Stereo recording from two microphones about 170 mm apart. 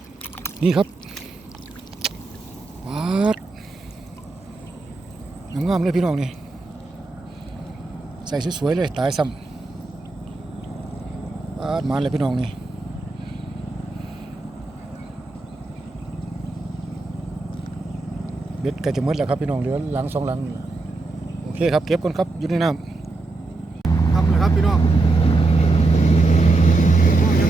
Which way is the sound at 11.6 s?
Centre (ahead or behind).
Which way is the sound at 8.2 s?
25° right (ahead or behind).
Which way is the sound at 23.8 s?
Centre (ahead or behind).